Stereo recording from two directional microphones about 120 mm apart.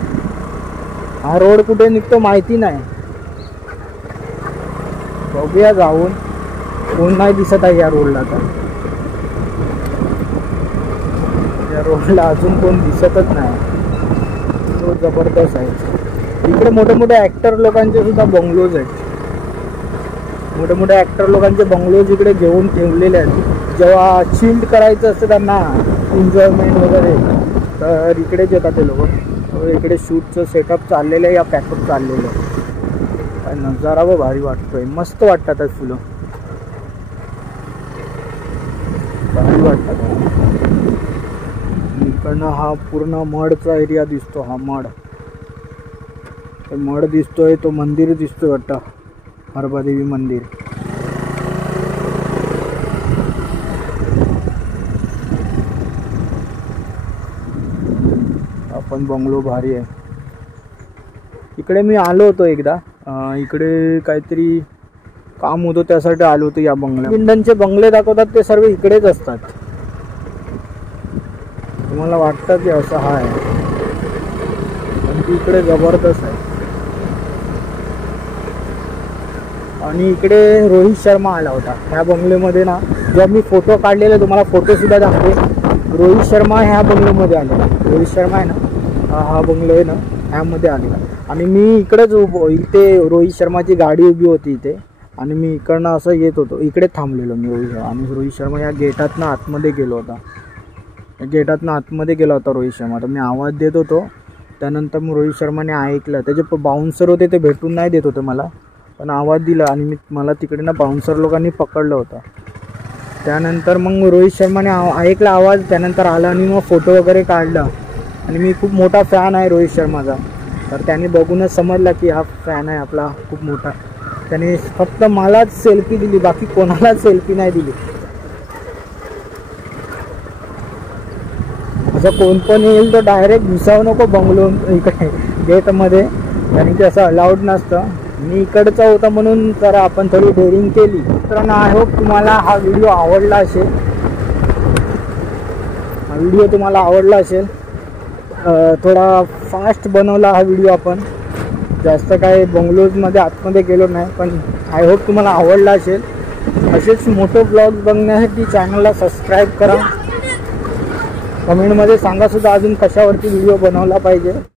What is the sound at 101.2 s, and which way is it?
Speech, 25° left (ahead or behind).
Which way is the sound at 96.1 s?
35° left (ahead or behind).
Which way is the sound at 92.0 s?
15° left (ahead or behind).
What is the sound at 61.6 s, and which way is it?
Speech, 25° left (ahead or behind).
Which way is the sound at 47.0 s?
20° left (ahead or behind).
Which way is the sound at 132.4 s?
20° left (ahead or behind).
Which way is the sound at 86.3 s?
20° left (ahead or behind).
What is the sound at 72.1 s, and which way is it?
Speech, 20° left (ahead or behind).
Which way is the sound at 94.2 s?
20° left (ahead or behind).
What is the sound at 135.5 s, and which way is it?
Speech, 15° left (ahead or behind).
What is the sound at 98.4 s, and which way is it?
Speech, 20° left (ahead or behind).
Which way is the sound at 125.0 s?
15° left (ahead or behind).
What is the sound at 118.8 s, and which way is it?
Speech, 15° left (ahead or behind).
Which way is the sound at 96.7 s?
20° left (ahead or behind).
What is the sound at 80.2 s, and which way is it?
Speech, 20° left (ahead or behind).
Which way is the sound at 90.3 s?
15° left (ahead or behind).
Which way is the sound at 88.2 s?
25° left (ahead or behind).